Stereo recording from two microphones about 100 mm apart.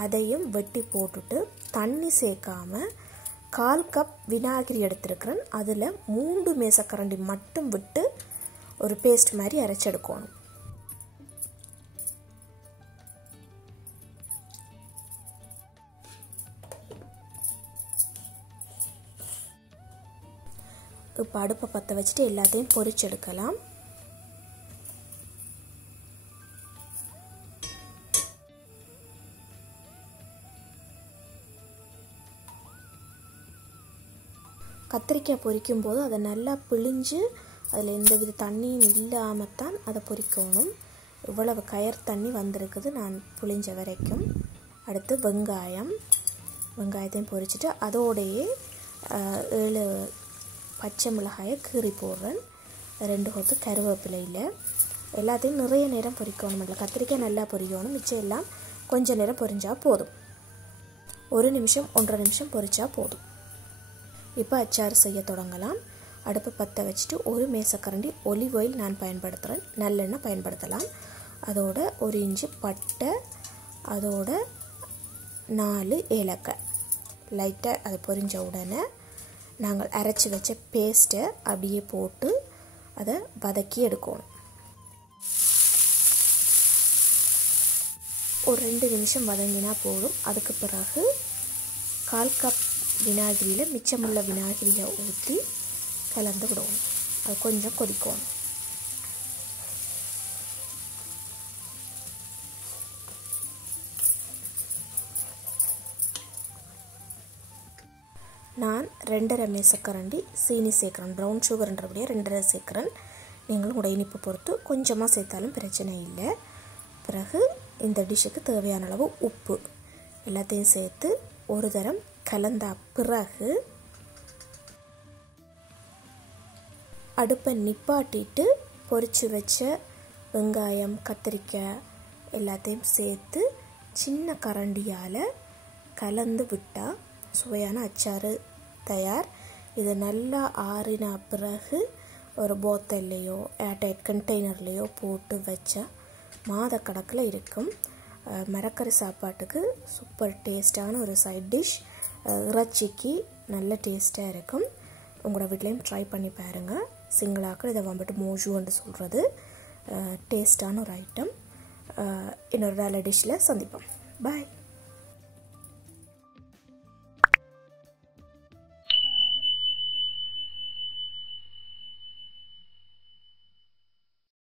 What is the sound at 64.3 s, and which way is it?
Speech, 40° right (ahead or behind).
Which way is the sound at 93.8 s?
25° right (ahead or behind).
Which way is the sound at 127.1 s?
40° right (ahead or behind).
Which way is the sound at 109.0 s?
35° right (ahead or behind).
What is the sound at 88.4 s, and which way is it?
Speech, 25° right (ahead or behind).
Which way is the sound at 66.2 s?
40° right (ahead or behind).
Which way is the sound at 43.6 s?
30° right (ahead or behind).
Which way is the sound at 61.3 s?
35° right (ahead or behind).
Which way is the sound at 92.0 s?
15° right (ahead or behind).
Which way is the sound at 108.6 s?
30° right (ahead or behind).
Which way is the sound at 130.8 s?
35° right (ahead or behind).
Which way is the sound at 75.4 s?
35° right (ahead or behind).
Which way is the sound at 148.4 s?
30° right (ahead or behind).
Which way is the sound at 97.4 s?
25° right (ahead or behind).